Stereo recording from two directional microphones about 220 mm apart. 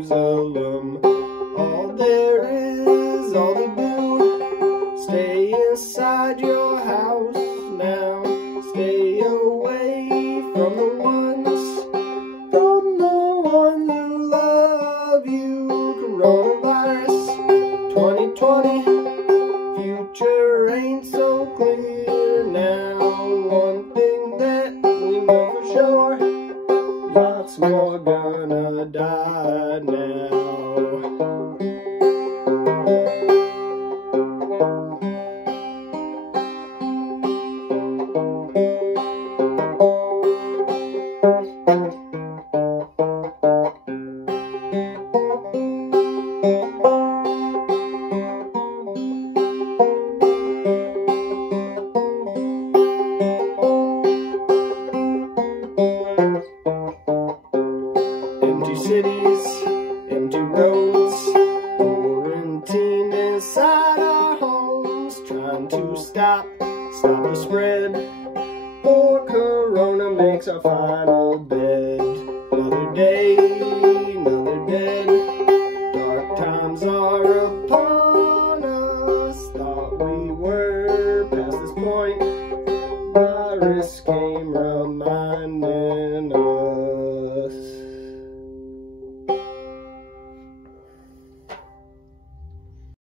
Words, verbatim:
Jerusalem. All there is, all the boo. Stay inside your house now. Stay away from the ones, from the ones who love you. Coronavirus twenty twenty, future ain't so clear now. One thing that we know for sure, lots more gonna die now. Empty cities, empty roads, quarantine inside our homes, trying to stop, stop the spread, for Corona makes our final bed. Another day, another dead, dark times are upon us. Thought we were past this point, virus came reminding us.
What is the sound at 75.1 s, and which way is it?
Music, 40° right (ahead or behind).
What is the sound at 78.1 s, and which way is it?
Music, 35° right (ahead or behind).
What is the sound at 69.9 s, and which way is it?
Music, 40° right (ahead or behind).